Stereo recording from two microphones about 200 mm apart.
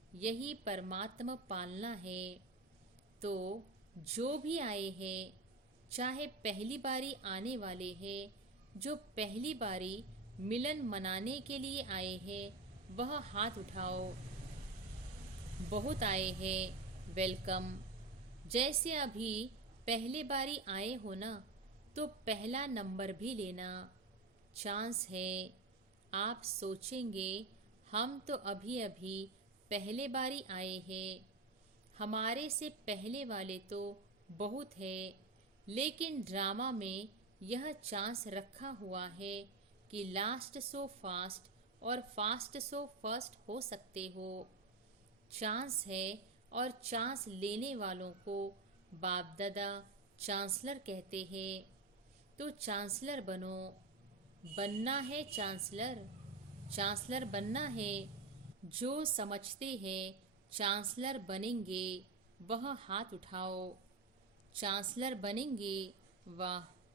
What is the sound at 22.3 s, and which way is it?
A woman's voice, 30° right (ahead or behind).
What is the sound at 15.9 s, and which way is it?
A woman's voice, 35° right (ahead or behind).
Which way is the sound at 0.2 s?
30° right (ahead or behind).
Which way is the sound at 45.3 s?
30° right (ahead or behind).